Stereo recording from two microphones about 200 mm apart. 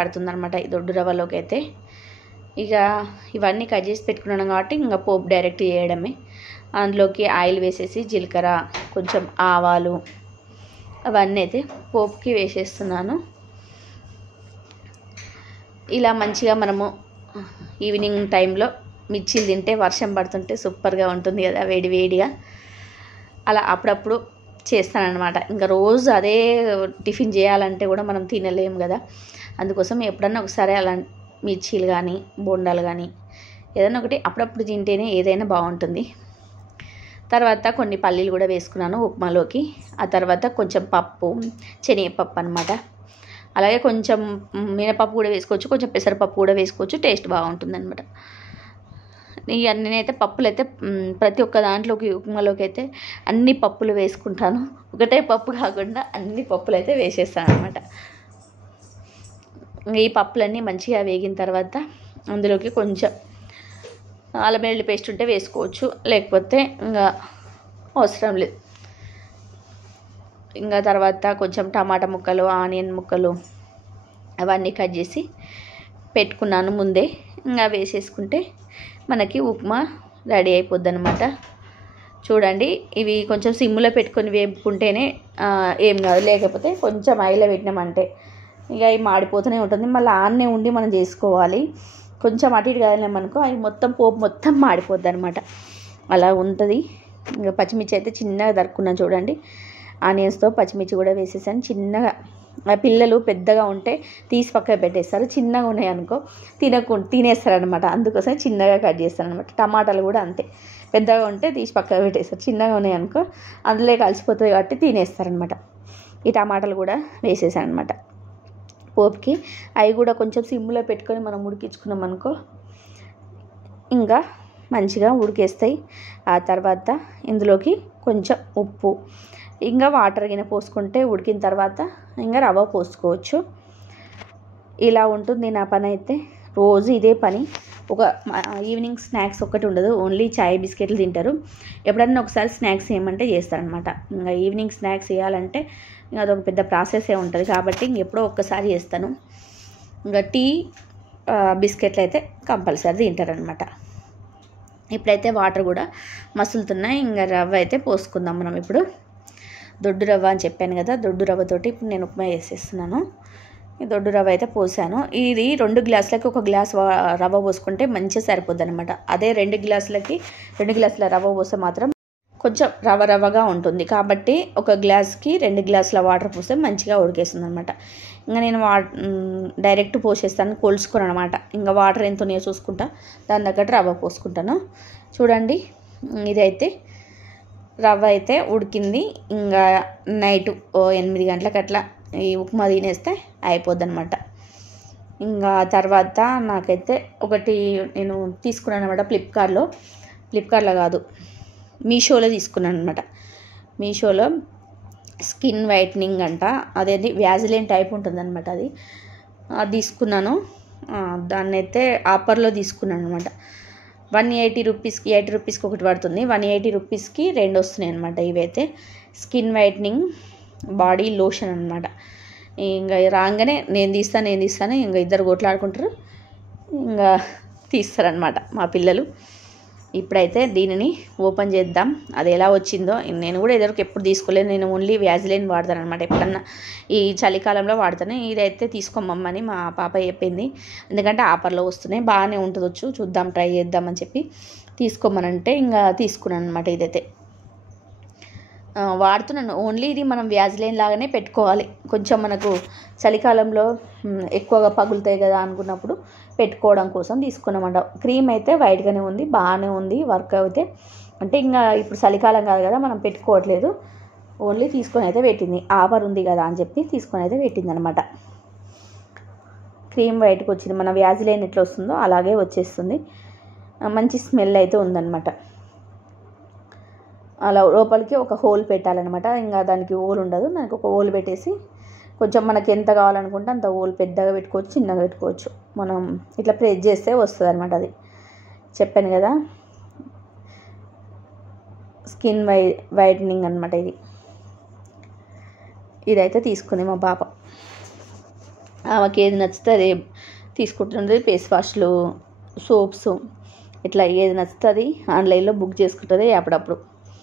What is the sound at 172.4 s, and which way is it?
A woman's voice, 5° right (ahead or behind).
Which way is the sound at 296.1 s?
15° right (ahead or behind).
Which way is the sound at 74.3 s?
5° right (ahead or behind).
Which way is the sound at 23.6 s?
Centre (ahead or behind).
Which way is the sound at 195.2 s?
10° right (ahead or behind).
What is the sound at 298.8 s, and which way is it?
Speech, 5° right (ahead or behind).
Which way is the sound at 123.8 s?
10° right (ahead or behind).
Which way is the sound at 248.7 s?
10° right (ahead or behind).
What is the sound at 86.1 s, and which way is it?
A woman's voice, 15° right (ahead or behind).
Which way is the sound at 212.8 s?
10° right (ahead or behind).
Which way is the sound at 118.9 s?
10° right (ahead or behind).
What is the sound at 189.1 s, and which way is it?
Speech, 10° right (ahead or behind).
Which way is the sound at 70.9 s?
5° right (ahead or behind).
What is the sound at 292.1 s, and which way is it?
Speech, 15° right (ahead or behind).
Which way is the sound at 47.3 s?
5° right (ahead or behind).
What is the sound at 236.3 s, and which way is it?
A woman's voice, centre (ahead or behind).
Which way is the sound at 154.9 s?
5° right (ahead or behind).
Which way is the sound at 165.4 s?
5° right (ahead or behind).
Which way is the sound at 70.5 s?
5° right (ahead or behind).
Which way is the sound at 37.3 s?
Centre (ahead or behind).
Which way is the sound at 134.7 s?
10° right (ahead or behind).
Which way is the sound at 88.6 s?
25° right (ahead or behind).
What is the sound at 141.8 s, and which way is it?
A woman's voice, 5° right (ahead or behind).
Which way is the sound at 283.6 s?
15° right (ahead or behind).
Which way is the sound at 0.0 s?
5° right (ahead or behind).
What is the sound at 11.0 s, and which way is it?
A woman's voice, 5° right (ahead or behind).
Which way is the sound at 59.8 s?
Centre (ahead or behind).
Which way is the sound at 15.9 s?
Centre (ahead or behind).